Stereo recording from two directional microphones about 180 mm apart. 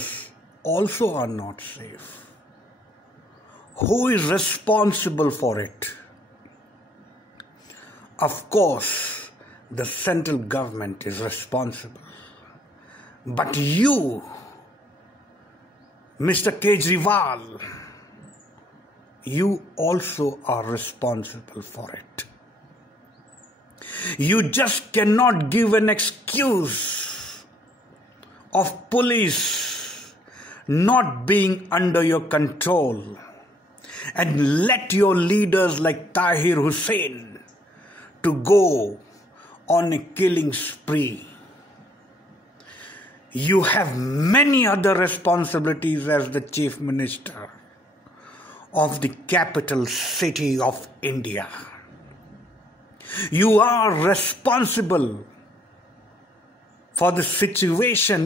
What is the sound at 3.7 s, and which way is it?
Speech, 15° left (ahead or behind).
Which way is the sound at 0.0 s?
10° left (ahead or behind).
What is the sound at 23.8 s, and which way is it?
Speech, 10° left (ahead or behind).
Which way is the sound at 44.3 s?
15° left (ahead or behind).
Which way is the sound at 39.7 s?
15° left (ahead or behind).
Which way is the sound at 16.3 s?
10° left (ahead or behind).